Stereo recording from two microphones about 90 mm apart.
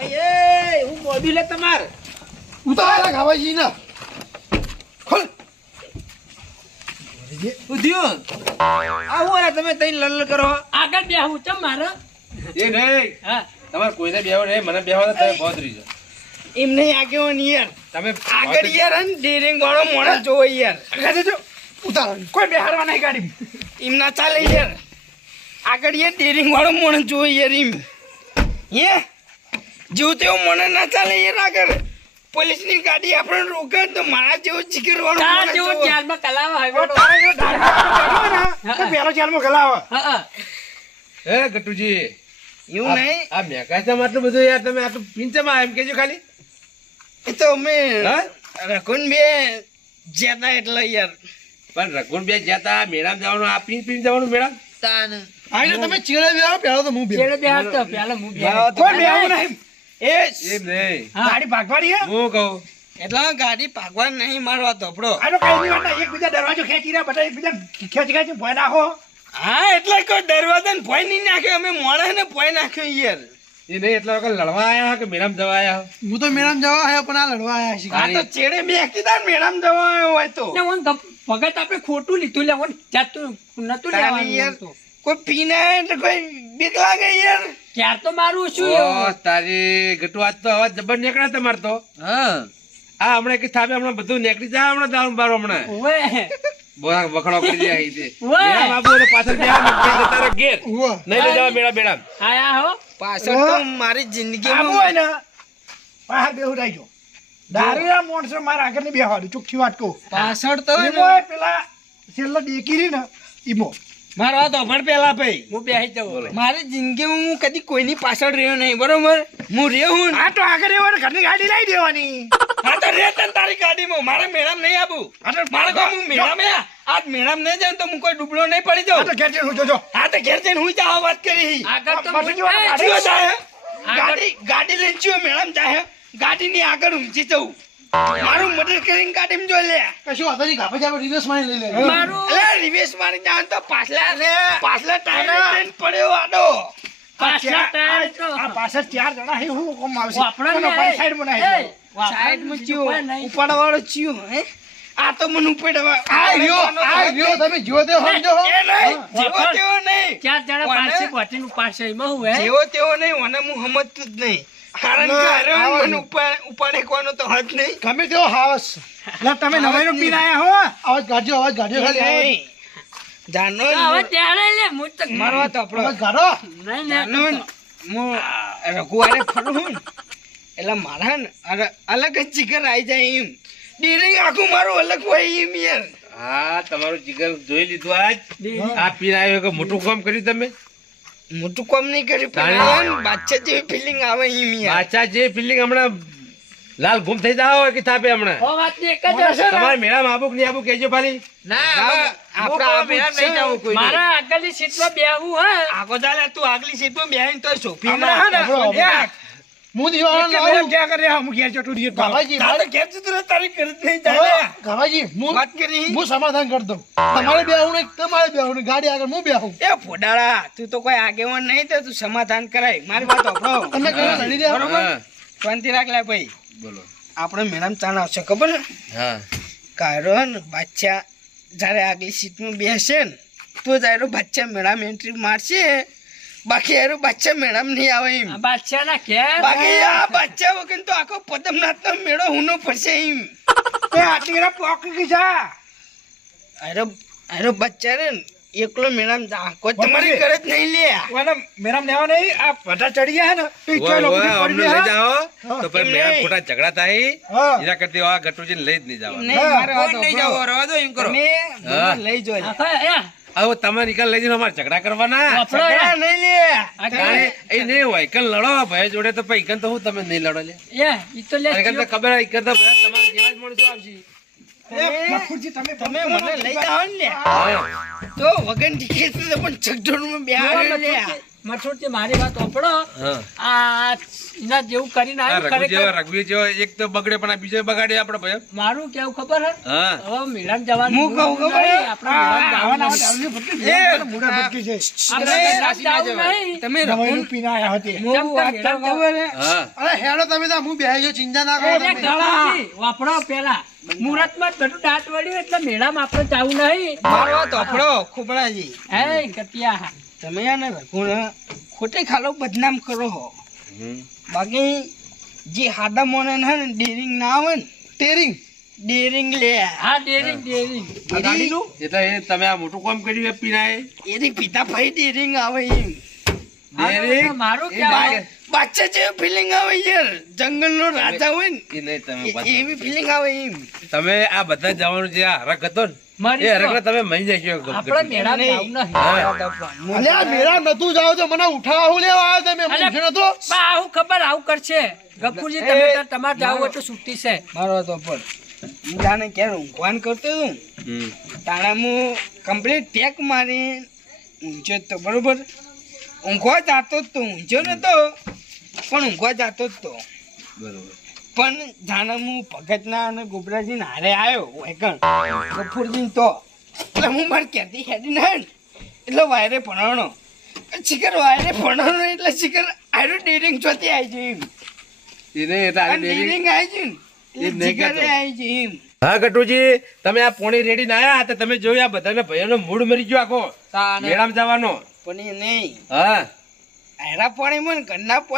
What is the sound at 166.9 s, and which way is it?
Speech, 55° right (ahead or behind).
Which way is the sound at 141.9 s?
20° right (ahead or behind).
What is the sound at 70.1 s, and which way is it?
A man's voice, 20° right (ahead or behind).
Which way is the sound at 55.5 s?
5° right (ahead or behind).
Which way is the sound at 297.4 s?
40° right (ahead or behind).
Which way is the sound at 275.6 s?
45° right (ahead or behind).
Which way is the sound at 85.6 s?
20° right (ahead or behind).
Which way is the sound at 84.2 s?
40° right (ahead or behind).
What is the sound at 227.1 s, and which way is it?
Speech, 5° right (ahead or behind).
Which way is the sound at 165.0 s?
45° right (ahead or behind).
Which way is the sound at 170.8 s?
5° left (ahead or behind).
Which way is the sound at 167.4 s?
65° right (ahead or behind).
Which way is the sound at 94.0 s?
5° left (ahead or behind).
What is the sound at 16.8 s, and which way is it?
Speech, 30° right (ahead or behind).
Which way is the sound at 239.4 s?
55° right (ahead or behind).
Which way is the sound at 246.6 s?
40° right (ahead or behind).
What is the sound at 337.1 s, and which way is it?
Speech, 20° right (ahead or behind).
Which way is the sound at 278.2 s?
35° right (ahead or behind).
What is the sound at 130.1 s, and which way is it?
A man's voice, 35° right (ahead or behind).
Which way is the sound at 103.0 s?
35° right (ahead or behind).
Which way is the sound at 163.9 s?
55° right (ahead or behind).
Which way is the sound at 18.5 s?
35° right (ahead or behind).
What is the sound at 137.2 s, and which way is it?
Speech, 80° right.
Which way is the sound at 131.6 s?
35° right (ahead or behind).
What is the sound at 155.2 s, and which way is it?
A man's voice, 55° right (ahead or behind).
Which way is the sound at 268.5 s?
10° right (ahead or behind).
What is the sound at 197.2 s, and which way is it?
A man's voice, 15° left (ahead or behind).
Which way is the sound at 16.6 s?
20° right (ahead or behind).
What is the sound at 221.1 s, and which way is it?
Speech, 35° right (ahead or behind).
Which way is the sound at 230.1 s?
40° right (ahead or behind).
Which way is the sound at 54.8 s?
30° right (ahead or behind).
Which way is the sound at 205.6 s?
15° right (ahead or behind).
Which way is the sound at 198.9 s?
35° left (ahead or behind).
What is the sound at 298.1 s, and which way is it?
A man's voice, 15° left (ahead or behind).